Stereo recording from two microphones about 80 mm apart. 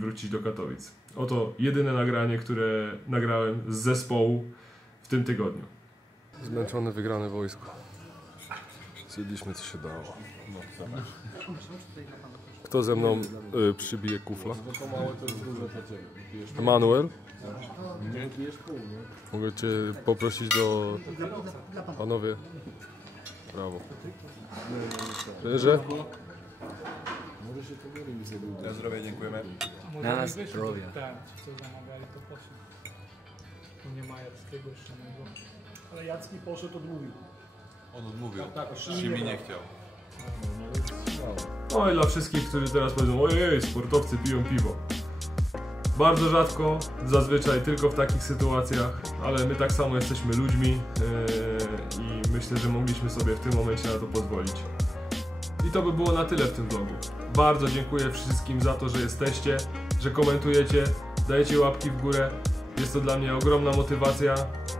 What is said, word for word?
wrócić do Katowic. Oto jedyne nagranie, które nagrałem z zespołu w tym tygodniu. Zmęczone, wygrane wojsko. Zjedliśmy co się dało. Kto ze mną y, przybije kufla? Emanuel? Mogę cię poprosić do... Panowie. Brawo. Że? Na zdrowie, dziękujemy. Na zdrowie. Tak, co zamawiali, to poszli. Nie ma Jackiego jeszcze nego. Ale Jacki poszedł, odmówił. On odmówił. Tak, tak, Szymi nie chciał. No i dla wszystkich, którzy teraz powiedzą, ojej, sportowcy piją piwo. Bardzo rzadko, zazwyczaj tylko w takich sytuacjach, ale my tak samo jesteśmy ludźmi yy, i myślę, że mogliśmy sobie w tym momencie na to pozwolić. I to by było na tyle w tym vlogu. Bardzo dziękuję wszystkim za to, że jesteście, że komentujecie, dajecie łapki w górę. Jest to dla mnie ogromna motywacja.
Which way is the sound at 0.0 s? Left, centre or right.
Centre.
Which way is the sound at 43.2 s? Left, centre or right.
Centre.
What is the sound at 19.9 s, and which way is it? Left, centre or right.
Speech, right.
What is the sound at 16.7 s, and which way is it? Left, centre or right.
Speech, left.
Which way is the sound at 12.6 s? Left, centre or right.
Left.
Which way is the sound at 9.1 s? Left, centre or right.
Centre.